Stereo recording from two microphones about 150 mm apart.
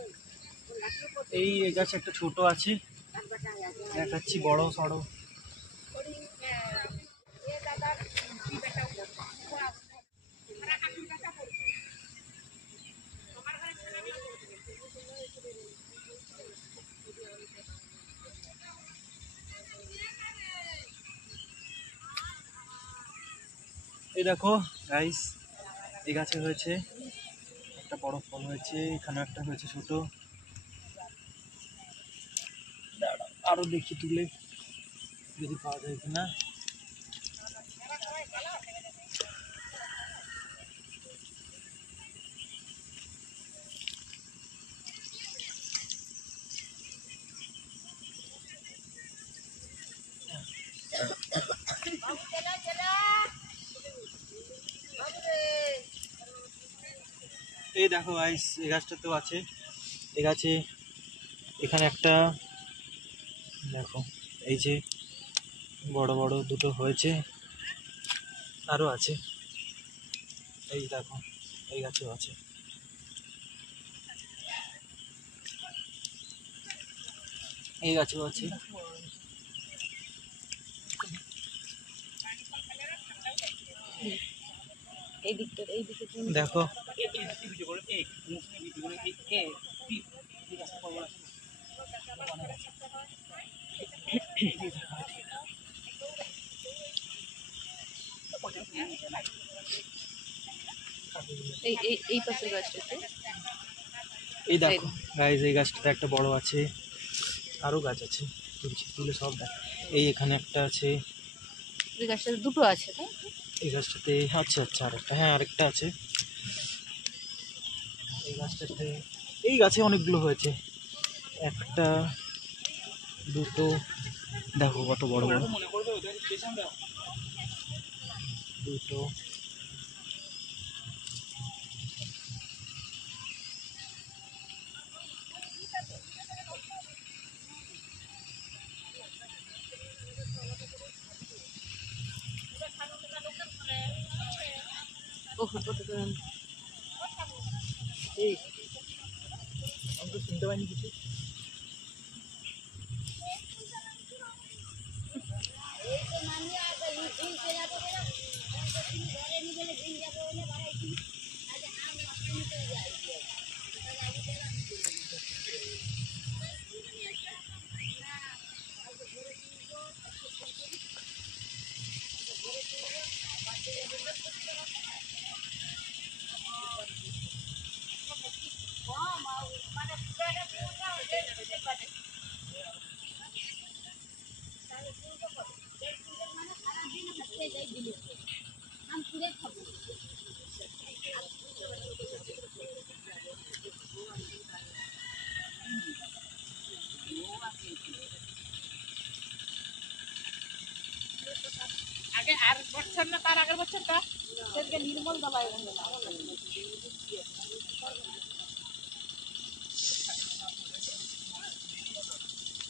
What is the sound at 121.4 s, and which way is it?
Speech, 30° left (ahead or behind).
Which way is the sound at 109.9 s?
35° left (ahead or behind).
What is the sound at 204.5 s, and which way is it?
Speech, 30° left (ahead or behind).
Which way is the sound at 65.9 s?
45° right (ahead or behind).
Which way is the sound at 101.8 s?
Centre (ahead or behind).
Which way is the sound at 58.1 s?
25° right (ahead or behind).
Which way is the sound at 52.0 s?
40° left (ahead or behind).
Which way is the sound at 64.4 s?
65° right (ahead or behind).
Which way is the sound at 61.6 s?
55° right (ahead or behind).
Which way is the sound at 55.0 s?
65° left (ahead or behind).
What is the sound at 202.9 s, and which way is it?
Snake, 25° left (ahead or behind).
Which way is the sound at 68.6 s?
15° right (ahead or behind).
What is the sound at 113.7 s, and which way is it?
Speech, 40° left (ahead or behind).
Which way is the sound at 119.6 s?
20° left (ahead or behind).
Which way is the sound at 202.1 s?
15° left (ahead or behind).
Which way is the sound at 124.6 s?
50° left (ahead or behind).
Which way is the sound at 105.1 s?
50° left (ahead or behind).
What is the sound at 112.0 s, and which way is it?
Speech, 5° left (ahead or behind).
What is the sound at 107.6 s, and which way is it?
Speech, 20° left (ahead or behind).